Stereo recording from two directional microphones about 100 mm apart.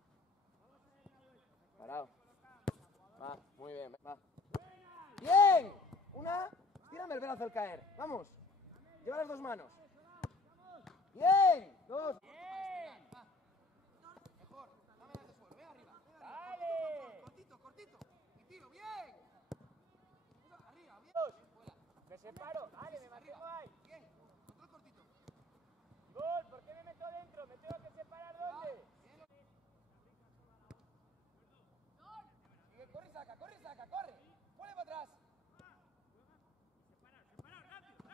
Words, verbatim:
Parado. Va, muy bien, va. ¡Bien! Una, tírame el brazo al caer. Vamos. Lleva las dos manos. ¡Bien! Dos. ¡Bien! Mejor. Dame las de suelo. Ve arriba. ¡Dale! Cortito, cortito. Y tiro. ¡Bien! Arriba, bien. Dos. Me separo. Dale, me mantengo ahí. Bien. Control cortito. Gol. ¿Por qué me meto dentro? ¿Me tengo que separar dónde? Corre y saca, corre y saca, corre. Ponle para atrás.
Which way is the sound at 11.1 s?
25° left (ahead or behind).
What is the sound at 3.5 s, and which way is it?
Speech, 20° left (ahead or behind).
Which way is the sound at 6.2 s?
30° left (ahead or behind).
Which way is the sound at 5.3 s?
20° left (ahead or behind).